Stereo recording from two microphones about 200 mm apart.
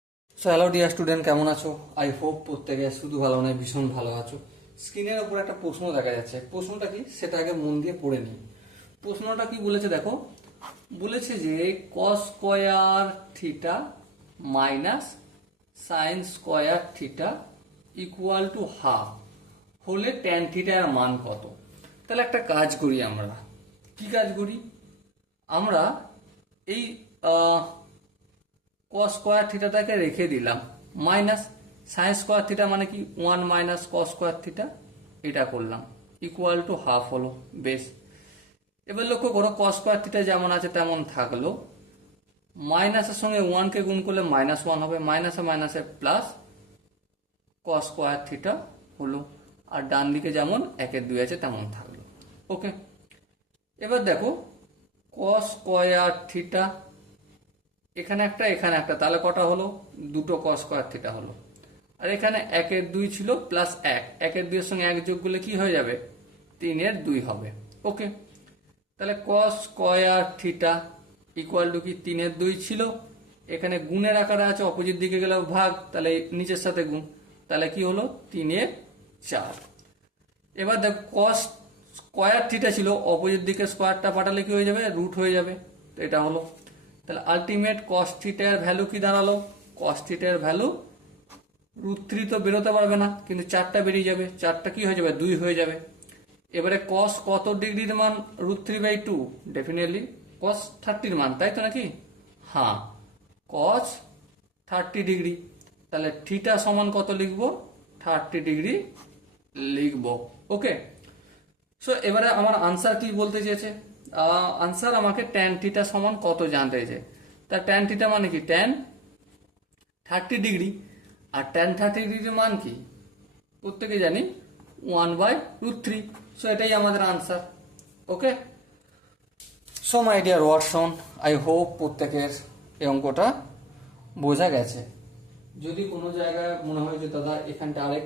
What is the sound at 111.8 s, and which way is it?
Speech, 40° right (ahead or behind).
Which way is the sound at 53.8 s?
45° right (ahead or behind).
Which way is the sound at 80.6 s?
40° right (ahead or behind).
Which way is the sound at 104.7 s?
40° right (ahead or behind).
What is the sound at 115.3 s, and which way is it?
Speech, 40° right (ahead or behind).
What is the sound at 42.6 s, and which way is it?
A man's voice, 45° right (ahead or behind).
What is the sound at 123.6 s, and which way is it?
Speech, 45° right (ahead or behind).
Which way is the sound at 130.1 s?
5° right (ahead or behind).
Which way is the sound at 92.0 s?
40° right (ahead or behind).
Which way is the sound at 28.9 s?
40° right (ahead or behind).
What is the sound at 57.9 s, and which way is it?
Speech, 40° right (ahead or behind).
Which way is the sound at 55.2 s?
40° right (ahead or behind).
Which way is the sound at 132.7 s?
5° right (ahead or behind).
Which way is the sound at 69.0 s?
40° right (ahead or behind).